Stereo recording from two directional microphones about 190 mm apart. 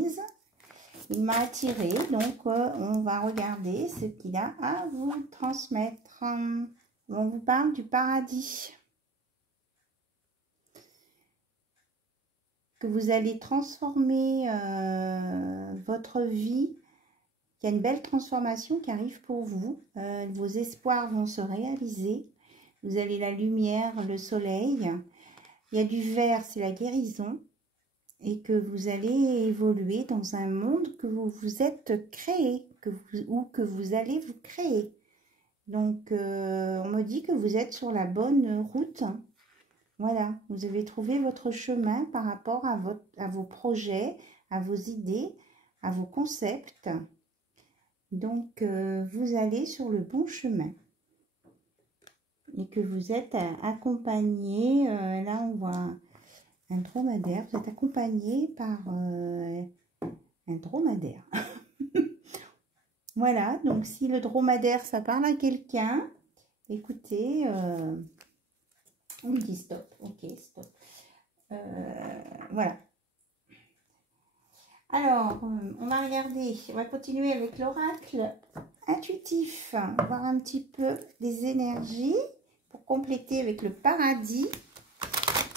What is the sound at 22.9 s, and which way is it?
A woman's voice, 40° right (ahead or behind).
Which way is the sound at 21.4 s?
40° right (ahead or behind).